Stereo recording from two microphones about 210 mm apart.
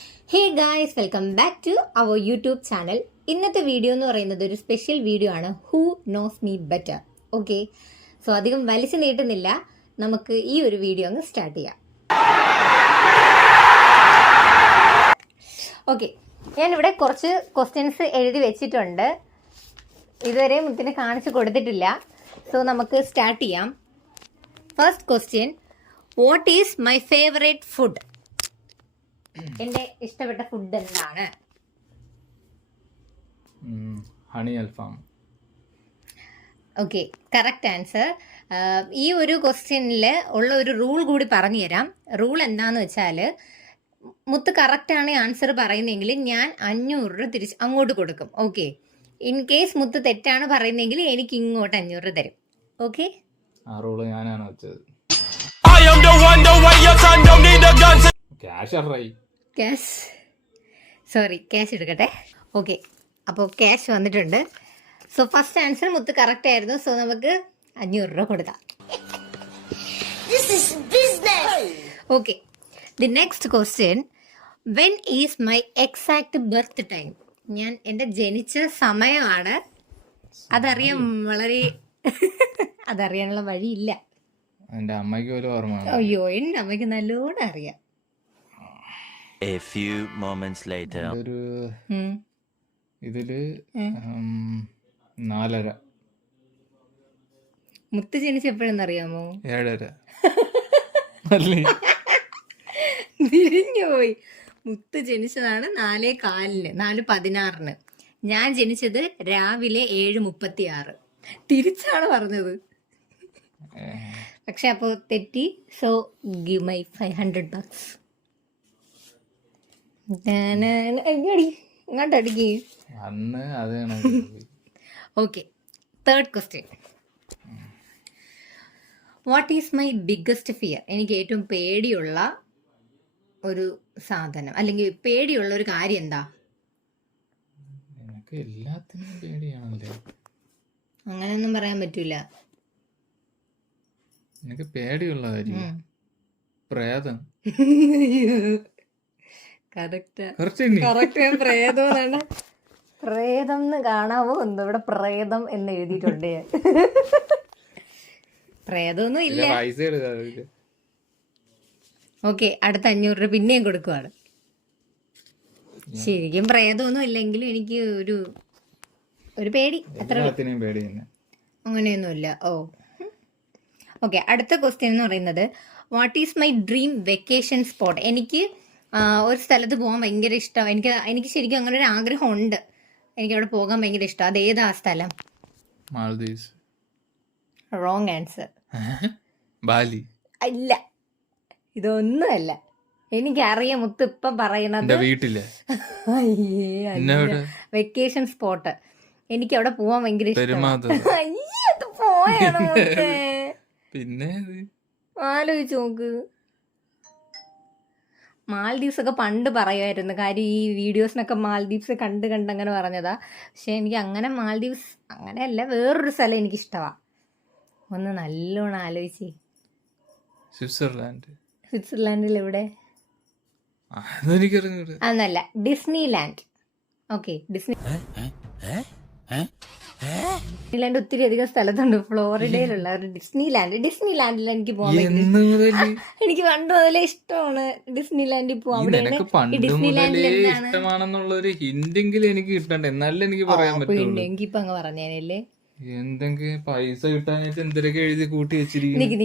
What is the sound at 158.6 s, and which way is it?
A woman's voice, 40° right (ahead or behind).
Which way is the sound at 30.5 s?
15° left (ahead or behind).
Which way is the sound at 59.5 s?
45° right (ahead or behind).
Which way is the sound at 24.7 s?
40° right (ahead or behind).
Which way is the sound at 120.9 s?
25° right (ahead or behind).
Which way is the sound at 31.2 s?
45° right (ahead or behind).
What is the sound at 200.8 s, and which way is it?
Giggle, 10° right (ahead or behind).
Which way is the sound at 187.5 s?
5° right (ahead or behind).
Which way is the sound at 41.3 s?
55° right (ahead or behind).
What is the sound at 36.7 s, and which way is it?
A woman's voice, 45° right (ahead or behind).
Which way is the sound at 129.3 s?
55° right (ahead or behind).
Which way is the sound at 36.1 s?
50° right (ahead or behind).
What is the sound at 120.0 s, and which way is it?
Speech, 55° right (ahead or behind).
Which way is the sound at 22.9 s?
20° left (ahead or behind).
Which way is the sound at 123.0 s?
15° right (ahead or behind).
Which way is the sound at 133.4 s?
55° right (ahead or behind).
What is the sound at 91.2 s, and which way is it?
Speech, 40° right (ahead or behind).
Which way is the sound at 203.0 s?
10° right (ahead or behind).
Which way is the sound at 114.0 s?
55° right (ahead or behind).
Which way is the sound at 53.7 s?
25° right (ahead or behind).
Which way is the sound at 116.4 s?
45° right (ahead or behind).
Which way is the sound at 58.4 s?
25° right (ahead or behind).